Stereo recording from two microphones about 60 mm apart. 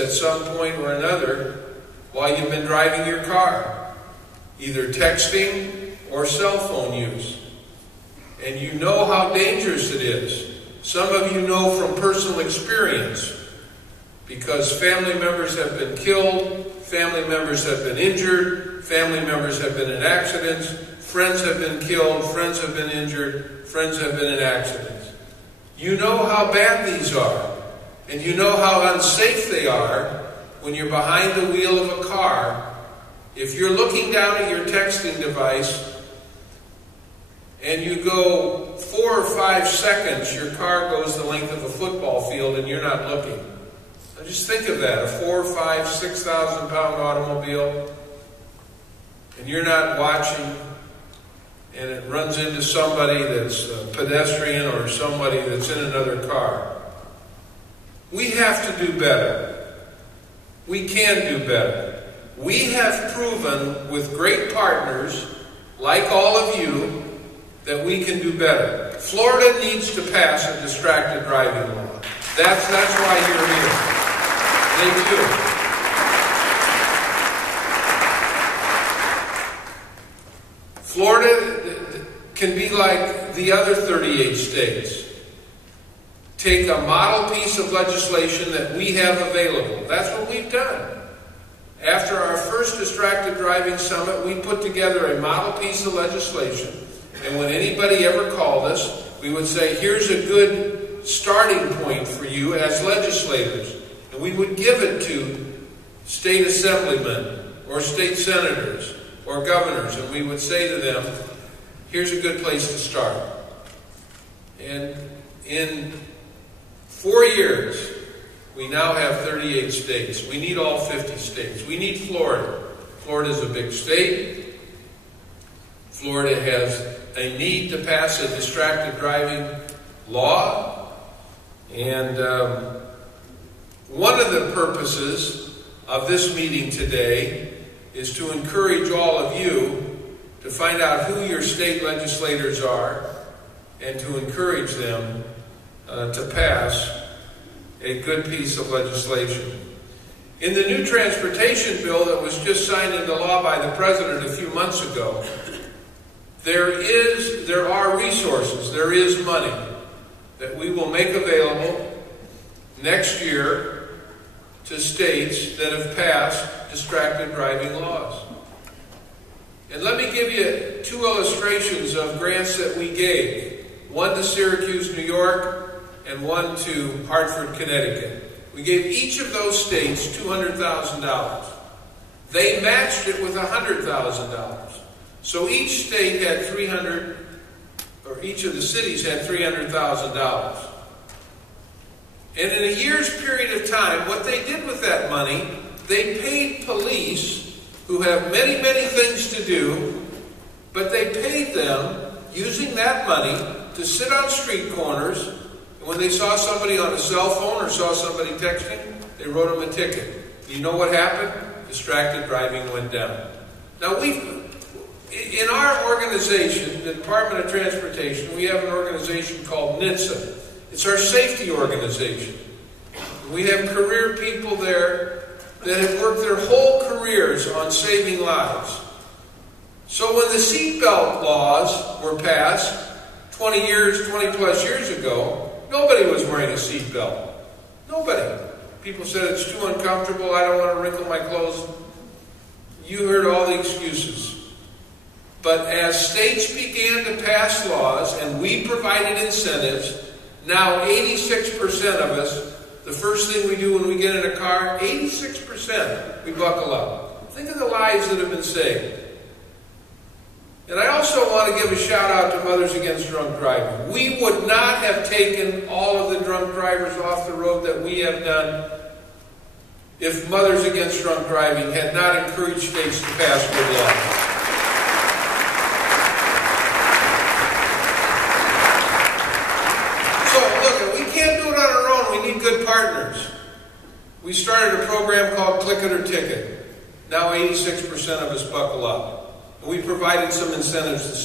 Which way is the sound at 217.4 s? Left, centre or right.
Right.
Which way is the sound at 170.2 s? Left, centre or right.
Right.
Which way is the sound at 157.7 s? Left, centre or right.
Right.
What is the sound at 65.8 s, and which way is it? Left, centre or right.
A man's voice, right.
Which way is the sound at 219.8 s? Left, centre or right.
Right.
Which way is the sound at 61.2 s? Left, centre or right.
Right.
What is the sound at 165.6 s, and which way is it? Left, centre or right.
A man's voice, right.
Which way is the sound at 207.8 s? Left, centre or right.
Right.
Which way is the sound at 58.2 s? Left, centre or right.
Right.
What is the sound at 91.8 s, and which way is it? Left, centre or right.
A man's voice, right.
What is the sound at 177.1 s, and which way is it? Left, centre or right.
A man's voice, right.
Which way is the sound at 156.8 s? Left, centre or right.
Left.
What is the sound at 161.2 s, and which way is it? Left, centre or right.
A man's voice, right.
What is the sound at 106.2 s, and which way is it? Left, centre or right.
A man's voice, right.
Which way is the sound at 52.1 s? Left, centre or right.
Right.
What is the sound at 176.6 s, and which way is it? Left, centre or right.
A man's voice, right.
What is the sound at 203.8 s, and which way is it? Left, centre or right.
A man's voice, right.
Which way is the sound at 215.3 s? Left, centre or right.
Right.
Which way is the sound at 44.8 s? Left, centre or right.
Right.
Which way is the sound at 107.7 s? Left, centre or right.
Right.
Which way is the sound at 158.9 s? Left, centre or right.
Right.